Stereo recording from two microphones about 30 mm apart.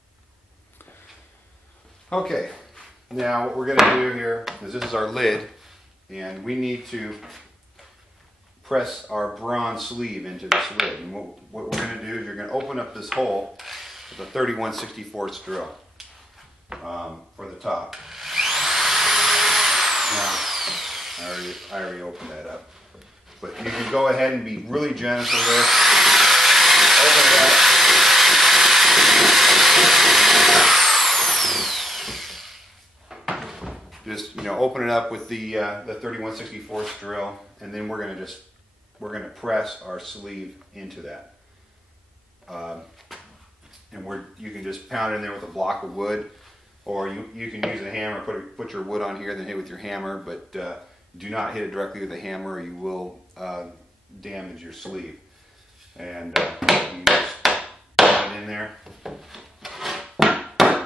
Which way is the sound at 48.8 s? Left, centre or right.
Centre.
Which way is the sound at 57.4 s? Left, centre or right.
Centre.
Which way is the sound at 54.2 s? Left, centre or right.
Centre.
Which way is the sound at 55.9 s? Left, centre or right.
Centre.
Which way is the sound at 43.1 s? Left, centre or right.
Centre.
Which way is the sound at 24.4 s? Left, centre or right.
Centre.